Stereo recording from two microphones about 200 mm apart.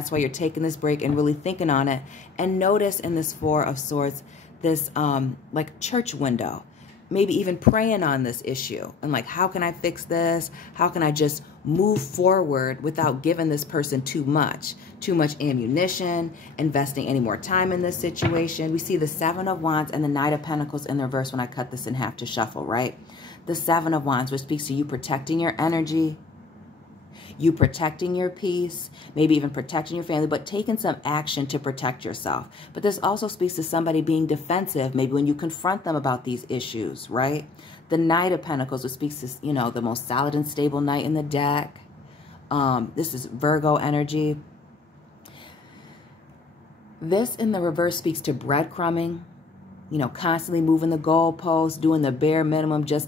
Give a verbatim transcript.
That's why you're taking this break and really thinking on it. And notice in this Four of Swords, this um, like church window, maybe even praying on this issue. And like, how can I fix this? How can I just move forward without giving this person too much, too much ammunition, investing any more time in this situation? We see the Seven of Wands and the Knight of Pentacles in the reverse when I cut this in half to shuffle, right? The Seven of Wands, which speaks to you protecting your energy, you protecting your peace, maybe even protecting your family, but taking some action to protect yourself. But this also speaks to somebody being defensive, maybe when you confront them about these issues, right? The Knight of Pentacles, which speaks to, you know, the most solid and stable knight in the deck. Um, this is Virgo energy. This in the reverse speaks to breadcrumbing, you know, constantly moving the goalposts, doing the bare minimum, just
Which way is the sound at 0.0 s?
40° left (ahead or behind).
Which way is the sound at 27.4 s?
30° left (ahead or behind).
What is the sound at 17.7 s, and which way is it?
Speech, 40° left (ahead or behind).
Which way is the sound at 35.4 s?
20° left (ahead or behind).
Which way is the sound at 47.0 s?
25° left (ahead or behind).